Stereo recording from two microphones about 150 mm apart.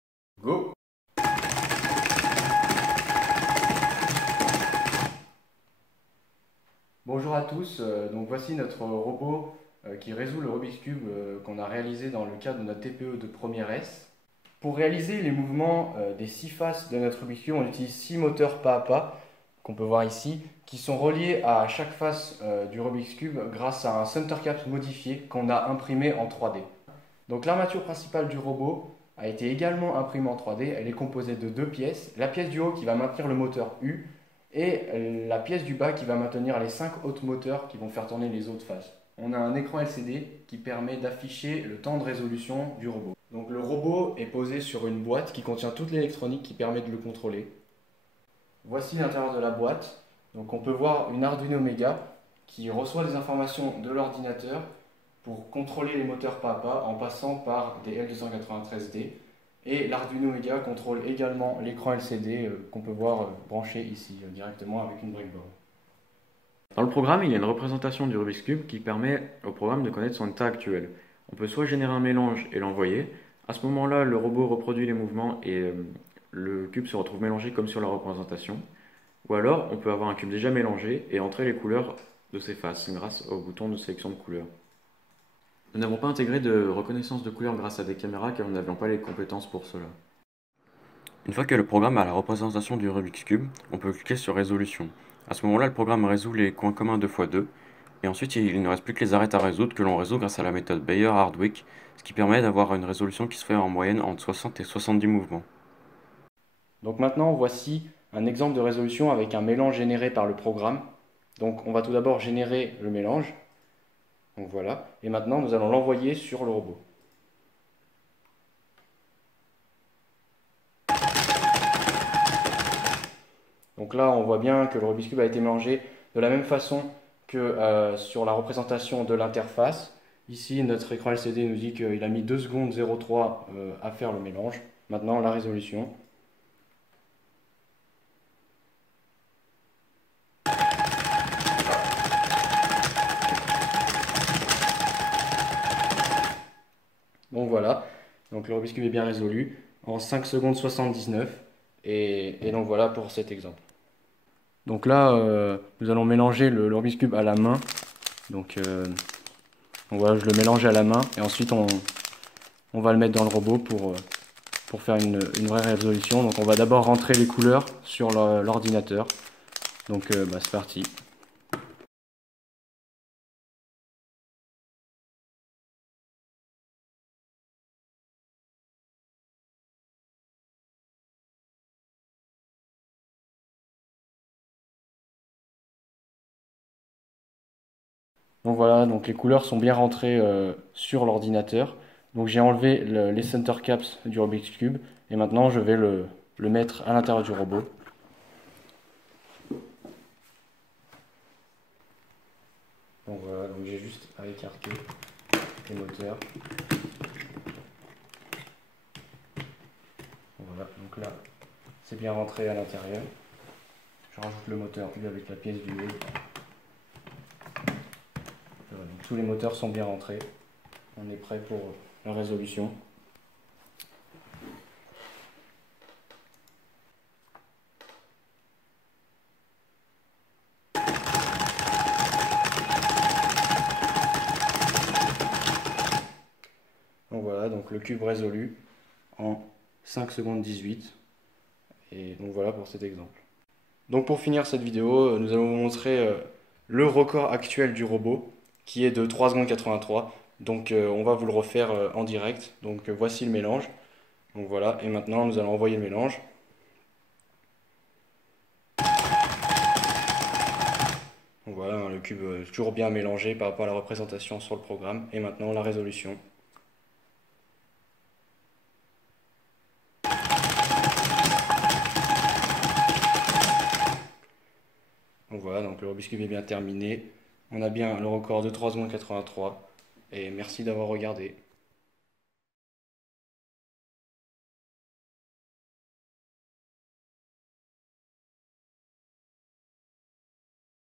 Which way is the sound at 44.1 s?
55° left (ahead or behind).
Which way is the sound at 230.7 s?
10° left (ahead or behind).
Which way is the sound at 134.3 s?
Centre (ahead or behind).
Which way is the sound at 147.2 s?
5° right (ahead or behind).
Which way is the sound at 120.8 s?
5° left (ahead or behind).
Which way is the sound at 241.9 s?
15° right (ahead or behind).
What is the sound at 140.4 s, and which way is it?
Typewriter, 5° left (ahead or behind).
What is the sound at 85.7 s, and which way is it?
Speech, 25° left (ahead or behind).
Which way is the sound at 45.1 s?
50° left (ahead or behind).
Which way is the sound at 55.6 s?
45° right (ahead or behind).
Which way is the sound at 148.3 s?
5° right (ahead or behind).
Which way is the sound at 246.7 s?
5° right (ahead or behind).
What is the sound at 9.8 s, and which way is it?
Speech, 5° left (ahead or behind).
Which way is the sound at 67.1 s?
5° right (ahead or behind).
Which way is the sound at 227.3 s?
30° left (ahead or behind).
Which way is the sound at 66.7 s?
10° right (ahead or behind).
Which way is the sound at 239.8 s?
10° right (ahead or behind).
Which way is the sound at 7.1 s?
10° left (ahead or behind).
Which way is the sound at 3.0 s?
5° left (ahead or behind).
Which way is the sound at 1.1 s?
5° left (ahead or behind).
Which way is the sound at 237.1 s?
15° right (ahead or behind).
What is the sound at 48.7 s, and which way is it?
Speech, 30° right (ahead or behind).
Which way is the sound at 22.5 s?
5° right (ahead or behind).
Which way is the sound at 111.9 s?
Centre (ahead or behind).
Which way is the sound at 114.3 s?
Centre (ahead or behind).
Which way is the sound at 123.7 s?
5° right (ahead or behind).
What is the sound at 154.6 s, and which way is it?
Speech, centre (ahead or behind).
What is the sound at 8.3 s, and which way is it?
Speech, 5° left (ahead or behind).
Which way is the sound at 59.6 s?
40° right (ahead or behind).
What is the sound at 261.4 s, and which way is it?
Speech, 5° right (ahead or behind).